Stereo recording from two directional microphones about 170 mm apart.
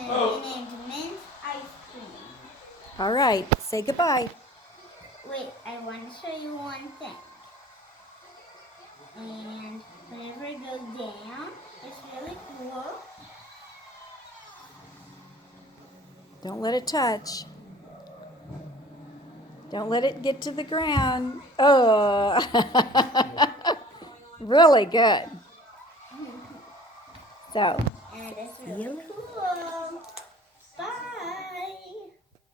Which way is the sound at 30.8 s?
Centre (ahead or behind).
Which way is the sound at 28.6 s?
10° left (ahead or behind).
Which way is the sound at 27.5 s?
25° left (ahead or behind).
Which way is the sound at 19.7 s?
25° left (ahead or behind).